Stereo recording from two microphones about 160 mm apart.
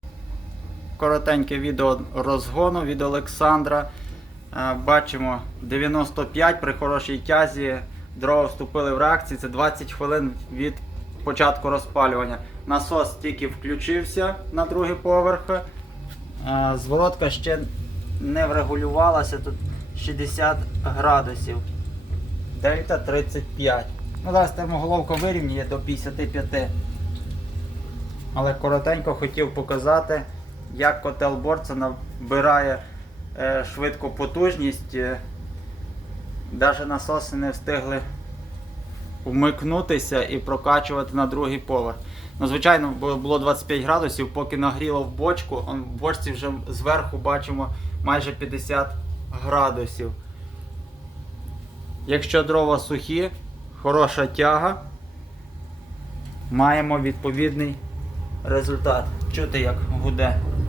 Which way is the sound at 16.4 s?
35° left (ahead or behind).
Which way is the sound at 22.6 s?
20° left (ahead or behind).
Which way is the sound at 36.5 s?
25° left (ahead or behind).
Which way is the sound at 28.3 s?
25° left (ahead or behind).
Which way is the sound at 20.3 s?
20° left (ahead or behind).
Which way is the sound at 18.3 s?
15° left (ahead or behind).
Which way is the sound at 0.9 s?
5° left (ahead or behind).